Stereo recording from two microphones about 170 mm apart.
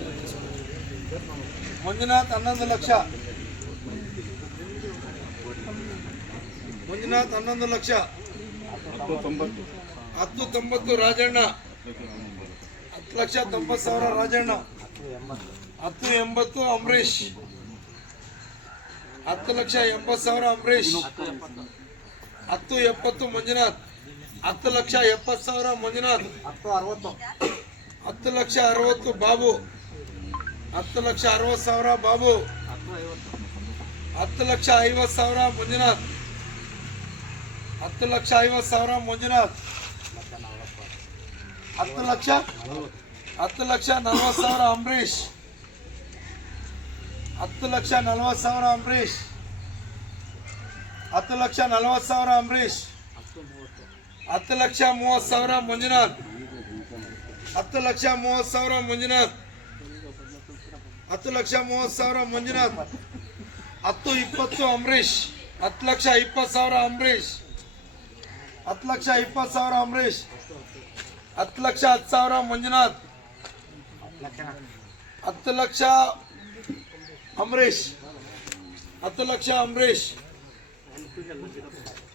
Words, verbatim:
ಮಂಜುನಾಥ್ ಹನ್ನೊಂದು ಲಕ್ಷ ಮಂಜುನಾಥ್ ಹನ್ನೊಂದು ಲಕ್ಷ ಹತ್ತು ತೊಂಬತ್ತು ರಾಜಣ್ಣ ಹತ್ತು ಲಕ್ಷ ತೊಂಬತ್ತು ಸಾವಿರ ರಾಜಣ್ಣ ಹತ್ತು ಎಂಬತ್ತು ಅಂಬರೀಶ್ ಹತ್ತು ಲಕ್ಷ ಎಂಬತ್ತು ಸಾವಿರ ಅಂಬರೀಶ್ ಹತ್ತು ಎಪ್ಪತ್ತು ಮಂಜುನಾಥ್ ಹತ್ತು ಲಕ್ಷ ಎಪ್ಪತ್ತು ಸಾವಿರ ಮಂಜುನಾಥ್ ಹತ್ತು ಲಕ್ಷ ಅರವತ್ತು ಬಾಬು ಹತ್ತು ಲಕ್ಷ ಅರವತ್ತು ಸಾವಿರ ಬಾಬು ಹತ್ತು ಲಕ್ಷ ಐವತ್ತು ಸಾವಿರ ಮಂಜುನಾಥ್ ಹತ್ತು ಲಕ್ಷ ಐವತ್ತು ಸಾವಿರ ಮಂಜುನಾಥ್ ಹತ್ತು ಲಕ್ಷ ಹತ್ತು ಲಕ್ಷ ನಲವತ್ತು ಸಾವಿರ ಅಂಬರೀಶ್ ಹತ್ತು ಲಕ್ಷ ನಲವತ್ತು ಸಾವಿರ ಅಂಬರೀಶ್ ಹತ್ತು ಲಕ್ಷ ನಲವತ್ತು ಸಾವಿರ ಅಂಬರೀಶ್ ಹತ್ತು ಲಕ್ಷ ಮೂವತ್ತು ಸಾವಿರ ಮಂಜುನಾಥ್ ಹತ್ತು ಲಕ್ಷ ಮೂವತ್ತು ಸಾವಿರ ಮಂಜುನಾಥ್ ಹತ್ತು ಲಕ್ಷ ಮೂವತ್ತು ಸಾವಿರ ಮಂಜುನಾಥ್ ಹತ್ತು ಇಪ್ಪತ್ತು ಅಂಬರೀಶ್ ಹತ್ತು ಲಕ್ಷ ಇಪ್ಪತ್ತು ಸಾವಿರ ಅಂಬರೀಶ್ ಹತ್ತು ಲಕ್ಷ ಇಪ್ಪತ್ತು ಸಾವಿರ ಅಂಬರೀಶ್ ಹತ್ತು ಲಕ್ಷ ಹತ್ತು ಸಾವಿರ ಮಂಜುನಾಥ್ ಹತ್ತು ಲಕ್ಷ ಅಂಬರೀಶ್ ಹತ್ತು ಲಕ್ಷ ಅಂಬರೀಶ್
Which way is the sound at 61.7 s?
90° right.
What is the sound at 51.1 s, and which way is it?
A man's voice, 40° right (ahead or behind).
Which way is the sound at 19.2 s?
80° right.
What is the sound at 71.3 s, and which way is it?
A man's voice, 20° right (ahead or behind).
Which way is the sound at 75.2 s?
25° right (ahead or behind).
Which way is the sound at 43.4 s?
30° right (ahead or behind).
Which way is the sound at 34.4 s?
85° right.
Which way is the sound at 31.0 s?
90° right.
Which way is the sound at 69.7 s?
20° right (ahead or behind).